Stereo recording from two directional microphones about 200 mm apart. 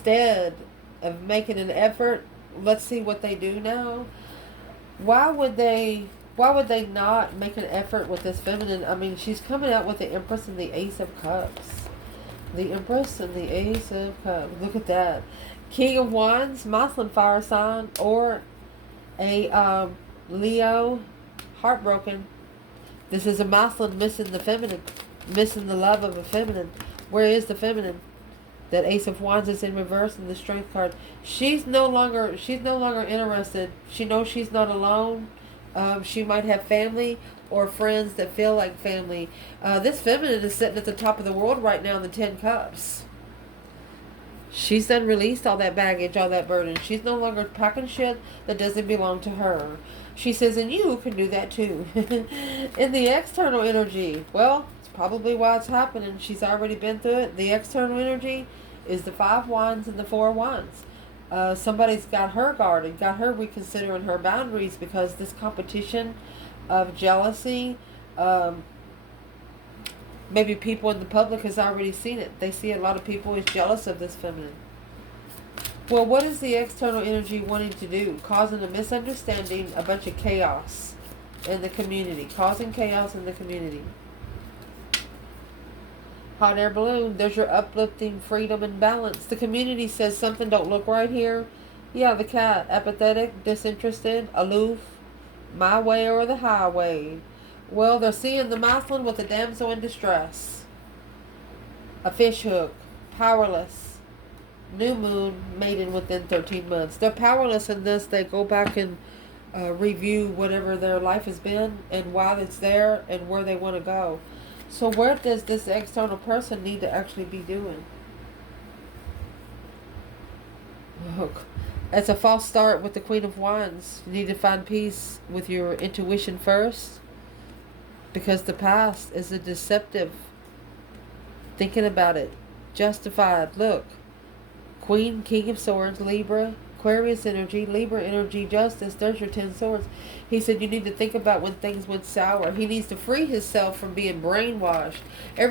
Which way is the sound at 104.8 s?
40° right (ahead or behind).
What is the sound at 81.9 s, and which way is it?
A woman's voice, 35° right (ahead or behind).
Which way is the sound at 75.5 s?
35° right (ahead or behind).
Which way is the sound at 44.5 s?
40° right (ahead or behind).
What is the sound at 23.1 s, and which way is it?
A woman's voice, 40° right (ahead or behind).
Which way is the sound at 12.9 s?
40° right (ahead or behind).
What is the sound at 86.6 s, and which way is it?
A woman's voice, 35° right (ahead or behind).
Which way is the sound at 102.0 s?
40° right (ahead or behind).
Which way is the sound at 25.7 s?
40° right (ahead or behind).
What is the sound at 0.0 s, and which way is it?
A woman's voice, 45° right (ahead or behind).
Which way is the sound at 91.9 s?
35° right (ahead or behind).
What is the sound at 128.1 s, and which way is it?
Speech, 45° right (ahead or behind).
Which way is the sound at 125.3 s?
45° right (ahead or behind).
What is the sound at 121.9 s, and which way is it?
Speech, 45° right (ahead or behind).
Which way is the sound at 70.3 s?
45° right (ahead or behind).